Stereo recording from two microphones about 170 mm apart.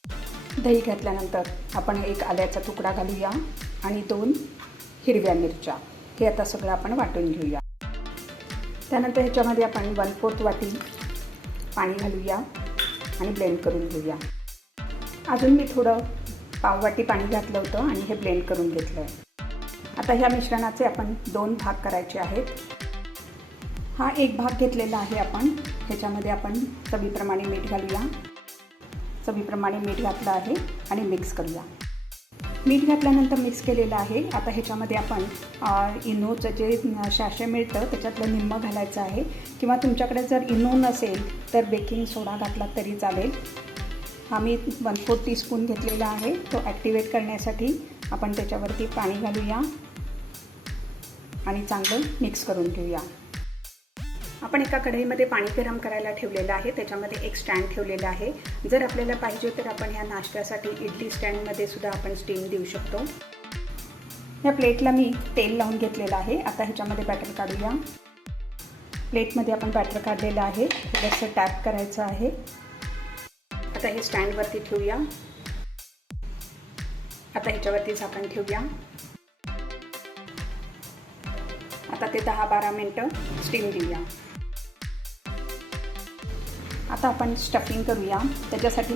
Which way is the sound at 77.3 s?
Centre (ahead or behind).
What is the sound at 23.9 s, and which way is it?
Speech, 15° right (ahead or behind).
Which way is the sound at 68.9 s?
Centre (ahead or behind).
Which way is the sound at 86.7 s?
5° right (ahead or behind).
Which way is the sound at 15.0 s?
Centre (ahead or behind).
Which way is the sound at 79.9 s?
Centre (ahead or behind).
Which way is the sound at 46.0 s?
Centre (ahead or behind).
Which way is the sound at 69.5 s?
Centre (ahead or behind).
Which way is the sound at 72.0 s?
Centre (ahead or behind).